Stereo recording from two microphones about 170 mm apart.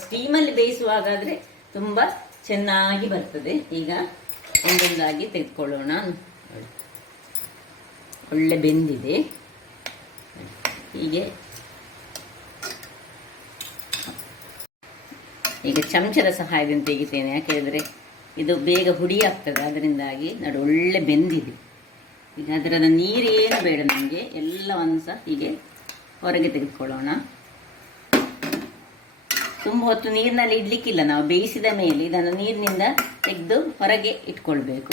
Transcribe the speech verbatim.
ಸ್ಟೀಮಲ್ಲಿ ಬೇಯಿಸುವಾಗಾದ್ರೆ ತುಂಬಾ ಚೆನ್ನಾಗಿ ಬರ್ತದೆ. ಈಗ ಒಂದೊಂದಾಗಿ ತೆಗೆದುಕೊಳ್ಳೋಣ. ಒಳ್ಳೆ ಬೆಂದಿದೆ. ಹೀಗೆ ಈಗ ಚಮಚದ ಸಹಾಯದಿಂದ ತೆಗಿತೇನೆ, ಯಾಕೆಂದರೆ ಇದು ಬೇಗ ಹುಡಿ ಆಗ್ತದೆ, ಅದರಿಂದಾಗಿ ನೋಡಿ ಒಳ್ಳೆ ಬೆಂದಿದೆ. ಈಗ ಅದರ ನೀರೇನು ಬೇಡ ನಮಗೆ, ಎಲ್ಲವನ್ನು ಸಹ ಹೀಗೆ ಹೊರಗೆ ತೆಗೆದುಕೊಳ್ಳೋಣ. ತುಂಬ ಹೊತ್ತು ನೀರಿನಲ್ಲಿ ಇಡ್ಲಿಕ್ಕಿಲ್ಲ, ನಾವು ಬೇಯಿಸಿದ ಮೇಲೆ ಇದನ್ನು ನೀರಿನಿಂದ ತೆಗೆದು ಹೊರಗೆ ಇಟ್ಕೊಳ್ಬೇಕು.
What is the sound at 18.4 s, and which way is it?
Speech, 60° left (ahead or behind).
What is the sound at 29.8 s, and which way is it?
Speech, 70° left (ahead or behind).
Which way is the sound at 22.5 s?
70° left (ahead or behind).